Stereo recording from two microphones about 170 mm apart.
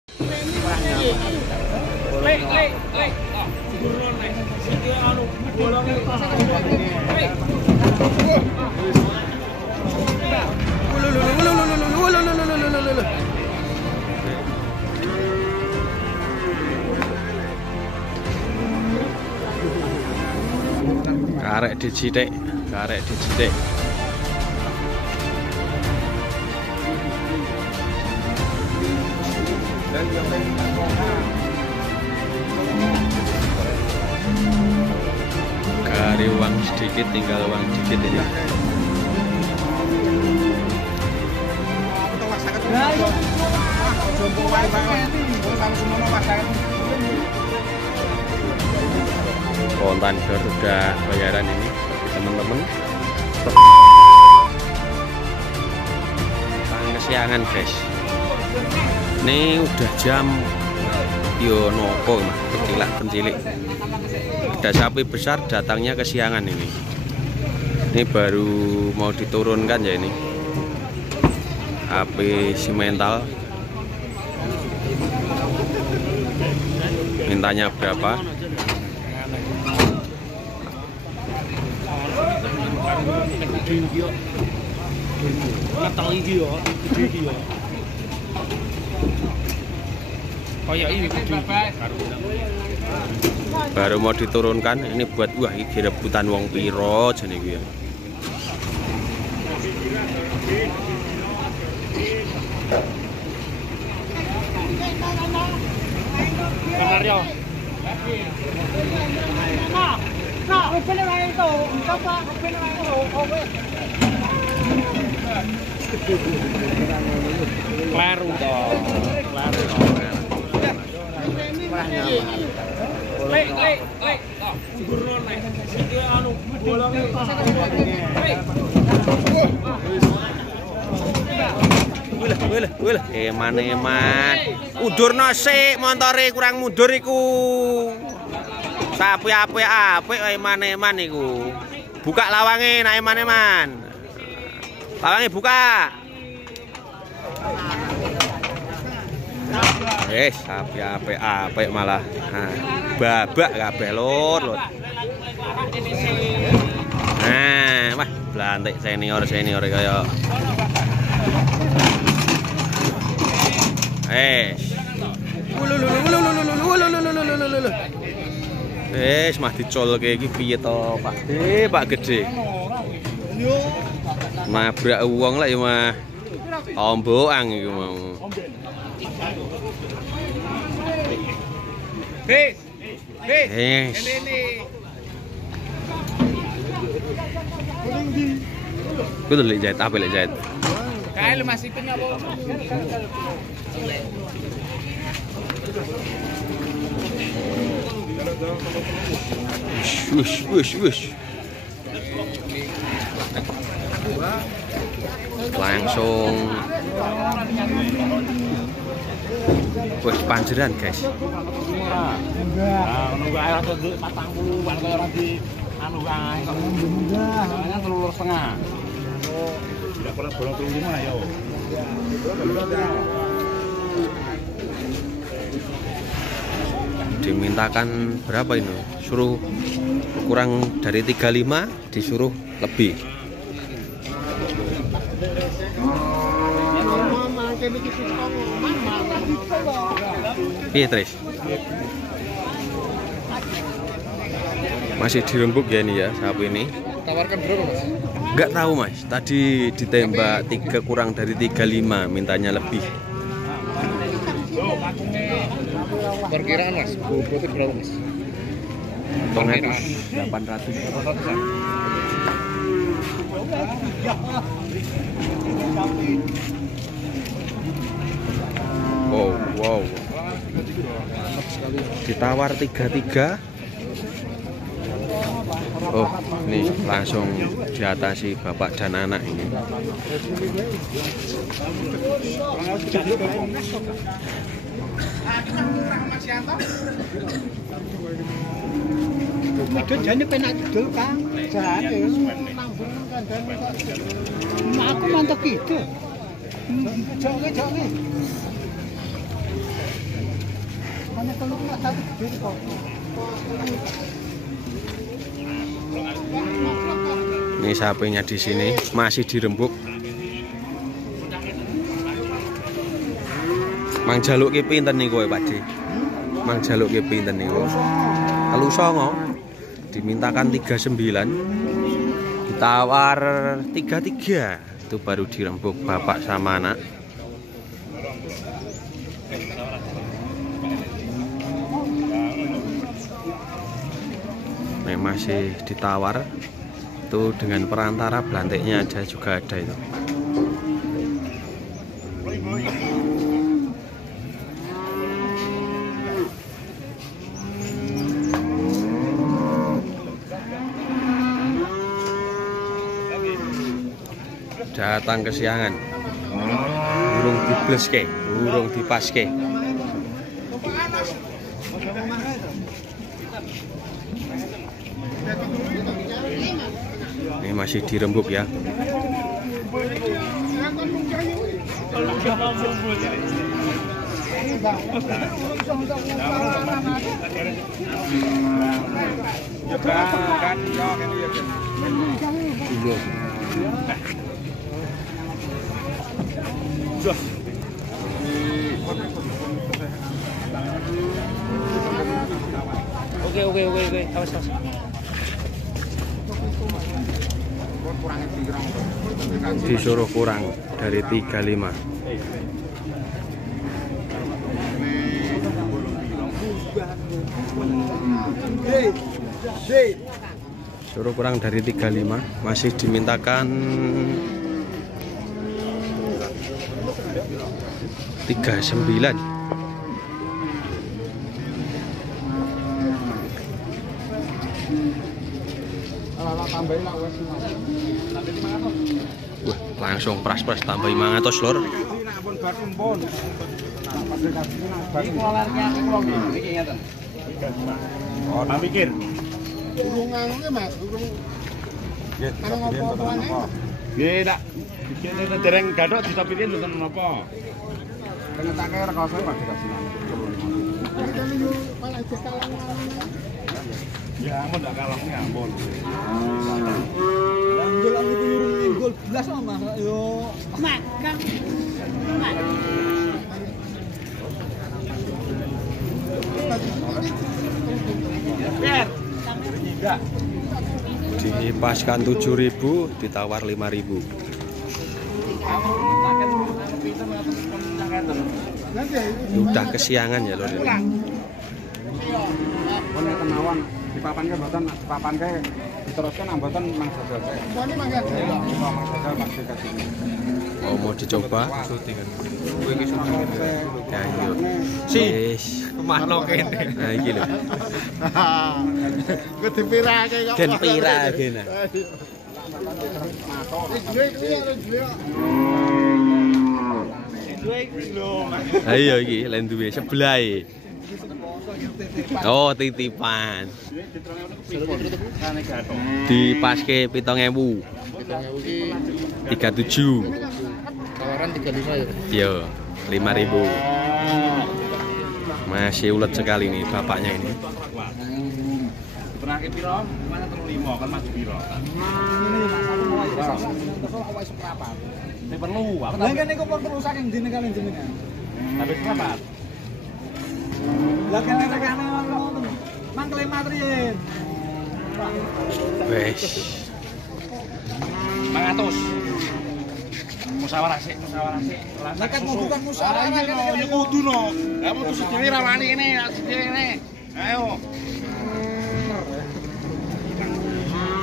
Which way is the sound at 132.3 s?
5° left (ahead or behind).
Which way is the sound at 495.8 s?
25° left (ahead or behind).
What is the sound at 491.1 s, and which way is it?
Speech, 30° left (ahead or behind).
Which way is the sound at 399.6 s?
10° left (ahead or behind).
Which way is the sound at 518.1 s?
50° right (ahead or behind).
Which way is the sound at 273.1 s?
Centre (ahead or behind).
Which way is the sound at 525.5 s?
5° left (ahead or behind).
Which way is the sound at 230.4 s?
Centre (ahead or behind).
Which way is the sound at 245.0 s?
Centre (ahead or behind).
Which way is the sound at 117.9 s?
45° right (ahead or behind).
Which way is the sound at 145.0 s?
5° left (ahead or behind).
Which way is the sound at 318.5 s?
25° right (ahead or behind).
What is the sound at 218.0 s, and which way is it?
Speech, 25° left (ahead or behind).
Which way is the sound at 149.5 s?
Centre (ahead or behind).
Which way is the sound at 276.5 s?
5° left (ahead or behind).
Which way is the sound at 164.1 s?
5° right (ahead or behind).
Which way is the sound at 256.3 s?
65° right (ahead or behind).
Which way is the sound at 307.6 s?
10° right (ahead or behind).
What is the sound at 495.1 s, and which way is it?
Music, 10° left (ahead or behind).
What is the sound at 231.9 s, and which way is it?
Speech, 15° left (ahead or behind).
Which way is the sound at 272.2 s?
10° left (ahead or behind).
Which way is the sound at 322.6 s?
25° right (ahead or behind).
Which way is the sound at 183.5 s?
Centre (ahead or behind).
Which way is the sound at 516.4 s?
5° right (ahead or behind).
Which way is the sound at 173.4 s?
65° right (ahead or behind).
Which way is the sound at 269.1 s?
5° right (ahead or behind).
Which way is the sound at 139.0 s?
Centre (ahead or behind).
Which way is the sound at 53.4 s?
Centre (ahead or behind).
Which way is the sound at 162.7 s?
35° right (ahead or behind).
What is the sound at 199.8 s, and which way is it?
Speech, centre (ahead or behind).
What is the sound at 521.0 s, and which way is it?
Speech, 55° right (ahead or behind).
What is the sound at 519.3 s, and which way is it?
Speech, 5° left (ahead or behind).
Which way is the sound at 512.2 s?
Centre (ahead or behind).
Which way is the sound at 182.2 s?
50° right (ahead or behind).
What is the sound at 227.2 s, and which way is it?
Speech, 5° right (ahead or behind).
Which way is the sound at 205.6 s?
Centre (ahead or behind).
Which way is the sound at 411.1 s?
10° left (ahead or behind).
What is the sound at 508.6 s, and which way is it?
A man's voice, centre (ahead or behind).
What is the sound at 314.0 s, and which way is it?
Speech, 5° right (ahead or behind).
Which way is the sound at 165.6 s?
5° left (ahead or behind).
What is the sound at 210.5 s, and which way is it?
Speech, 10° right (ahead or behind).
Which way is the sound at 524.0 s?
30° right (ahead or behind).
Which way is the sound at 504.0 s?
40° left (ahead or behind).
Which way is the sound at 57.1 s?
5° right (ahead or behind).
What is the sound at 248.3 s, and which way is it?
Speech, centre (ahead or behind).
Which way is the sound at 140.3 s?
Centre (ahead or behind).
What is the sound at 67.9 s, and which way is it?
Speech, 10° right (ahead or behind).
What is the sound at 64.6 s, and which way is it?
Speech, centre (ahead or behind).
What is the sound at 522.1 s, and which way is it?
Speech, 5° left (ahead or behind).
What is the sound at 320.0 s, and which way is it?
Speech, 15° right (ahead or behind).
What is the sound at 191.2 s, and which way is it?
Speech, 45° right (ahead or behind).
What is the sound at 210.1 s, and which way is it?
A man's voice, 10° right (ahead or behind).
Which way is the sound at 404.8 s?
85° left.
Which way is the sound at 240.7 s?
5° right (ahead or behind).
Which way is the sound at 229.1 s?
5° right (ahead or behind).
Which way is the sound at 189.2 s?
10° right (ahead or behind).